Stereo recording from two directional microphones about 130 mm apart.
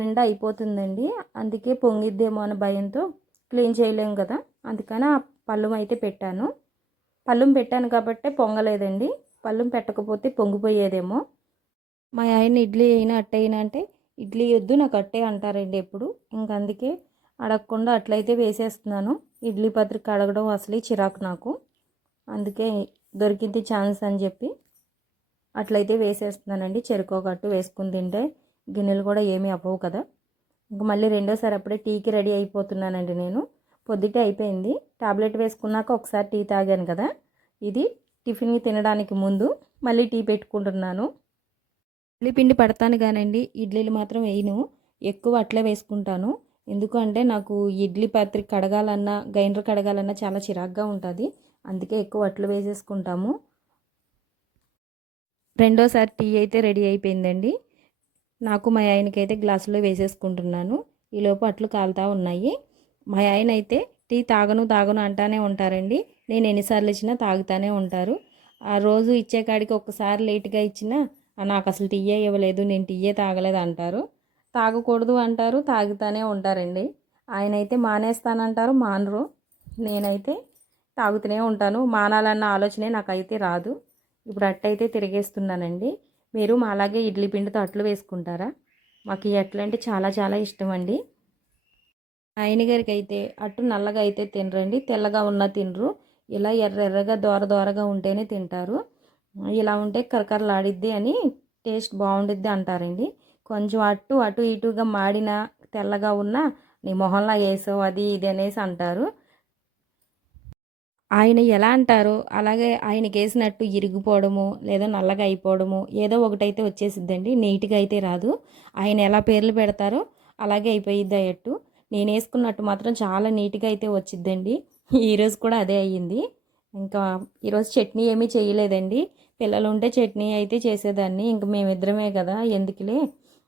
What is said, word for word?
నిండా అయిపోతుందండి, అందుకే పొంగిద్దేమో అనే భయంతో క్లీన్ చేయలేము కదా, అందుకని ఆ పళ్ళుం అయితే పెట్టాను. పళ్ళుం పెట్టాను కాబట్టి పొంగలేదండి, పళ్ళుం పెట్టకపోతే పొంగిపోయేదేమో. మా ఆయన ఇడ్లీ అయినా అట్టే అయినా అంటే ఇడ్లీ వద్దు నాకు అట్టే అంటారండి ఎప్పుడు, ఇంక అందుకే అడగకుండా అట్లయితే వేసేస్తున్నాను. ఇడ్లీ పత్రిక అడగడం అసలు చిరాకు నాకు, అందుకే దొరికింది ఛాన్స్ అని చెప్పి అట్లయితే వేసేస్తున్నానండి. చెరుకో కట్టు వేసుకుని తింటే గిన్నెలు కూడా ఏమీ అవ్వవు కదా. ఇంక మళ్ళీ రెండోసారి అప్పుడే టీకి రెడీ అయిపోతున్నానండి. నేను పొద్దుటే అయిపోయింది, టాబ్లెట్ వేసుకున్నాక ఒకసారి టీ తాగాను కదా, ఇది టిఫిన్ తినడానికి ముందు మళ్ళీ టీ పెట్టుకుంటున్నాను. ఇడ్లీ పిండి పడతాను కానండి, ఇడ్లీలు మాత్రం వేయను, ఎక్కువ అట్లే వేసుకుంటాను. ఎందుకంటే నాకు ఇడ్లీ పత్రిక కడగాలన్నా గ్రైండర్ కడగాలన్నా చాలా చిరాగ్గా ఉంటుంది, అందుకే ఎక్కువ అట్లు వేసేసుకుంటాము. రెండోసారి టీ అయితే రెడీ అయిపోయిందండి. నాకు మా ఆయనకైతే గ్లాసులో వేసేసుకుంటున్నాను. ఈలోపు అట్లు కాలుతూ ఉన్నాయి. మా ఆయన అయితే టీ తాగను తాగను అంటానే ఉంటారండి, నేను ఎన్నిసార్లు ఇచ్చినా తాగుతానే ఉంటారు. ఆ రోజు ఇచ్చే కాడికి ఒక్కసారి లేట్గా ఇచ్చినా నాకు అసలు టీయే ఇవ్వలేదు, నేను టీయే తాగలేదు అంటారు. తాగకూడదు అంటారు, తాగుతానే ఉంటారండి. ఆయన అయితే మానేస్తానంటారు, మానరు. నేనైతే తాగుతూనే ఉంటాను, మానాలన్న ఆలోచనే నాకైతే రాదు. ఇప్పుడు అట్టయితే తిరిగేస్తున్నానండి. మీరు అలాగే ఇడ్లీ పిండితో అట్లు వేసుకుంటారా? మాకు ఈ అట్లు అంటే చాలా చాలా ఇష్టం అండి. ఆయన గారికి అయితే అట్టు నల్లగా అయితే తినరండి, తెల్లగా ఉన్నా తినరు. ఇలా ఎర్ర ఎర్రగా దోర దోరగా ఉంటేనే తింటారు. ఇలా ఉంటే కరకరలాడిద్ది అని టేస్ట్ బాగుండిద్ది అంటారండి. కొంచెం అట్టు అటు ఇటుగా మాడినా తెల్లగా ఉన్నా నీ మొహంలా వేసావు అది ఇది అనేసి అంటారు. ఆయన ఎలా అంటారో అలాగే ఆయనకి వేసినట్టు ఇరిగిపోవడము లేదా నల్లగా అయిపోవడము ఏదో ఒకటైతే వచ్చేసిద్దండి, నీట్గా అయితే రాదు. ఆయన ఎలా పేర్లు పెడతారో అలాగే అయిపోయిద్ది అయ్యట్టు. నేను వేసుకున్నట్టు మాత్రం చాలా నీట్గా అయితే వచ్చిద్దండి. ఈరోజు కూడా అదే అయ్యింది. ఇంకా ఈరోజు చట్నీ ఏమీ చేయలేదండి, పిల్లలు ఉంటే చట్నీ అయితే చేసేదాన్ని, ఇంక మేమిద్దరమే కదా ఎందుకులే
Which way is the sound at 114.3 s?
50° right (ahead or behind).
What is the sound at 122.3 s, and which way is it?
A woman's voice, 40° right (ahead or behind).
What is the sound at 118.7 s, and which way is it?
A woman's voice, 65° right (ahead or behind).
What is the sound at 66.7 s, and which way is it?
Speech, 75° right (ahead or behind).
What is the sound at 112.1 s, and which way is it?
A woman's voice, 90° right.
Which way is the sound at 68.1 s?
65° right (ahead or behind).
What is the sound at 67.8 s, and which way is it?
Speech, 80° right.